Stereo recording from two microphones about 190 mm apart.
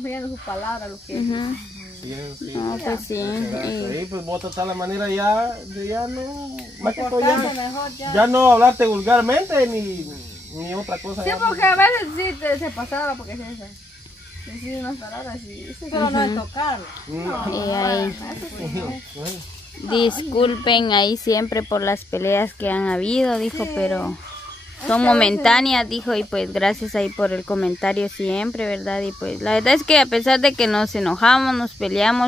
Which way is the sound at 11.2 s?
10° left (ahead or behind).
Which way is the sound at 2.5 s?
20° left (ahead or behind).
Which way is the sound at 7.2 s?
20° left (ahead or behind).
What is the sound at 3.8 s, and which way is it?
Speech, 20° right (ahead or behind).